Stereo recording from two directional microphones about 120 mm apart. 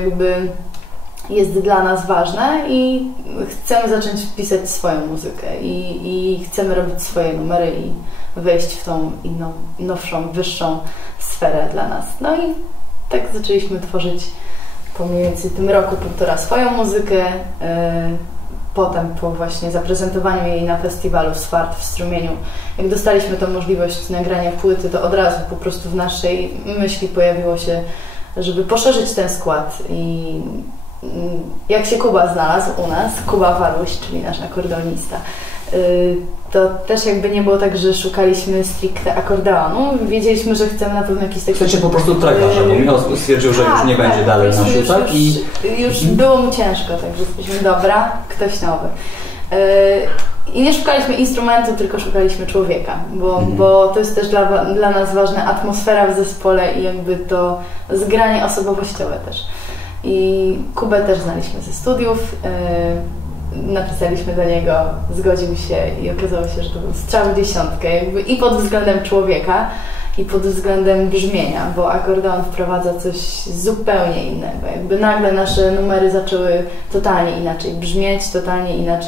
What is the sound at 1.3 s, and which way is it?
A woman's voice, 15° right (ahead or behind).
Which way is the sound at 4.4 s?
10° right (ahead or behind).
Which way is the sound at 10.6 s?
25° right (ahead or behind).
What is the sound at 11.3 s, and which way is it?
A woman's voice, 15° right (ahead or behind).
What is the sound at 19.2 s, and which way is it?
A woman's voice, 20° right (ahead or behind).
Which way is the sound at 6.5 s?
15° right (ahead or behind).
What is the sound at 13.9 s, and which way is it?
A woman's voice, 15° right (ahead or behind).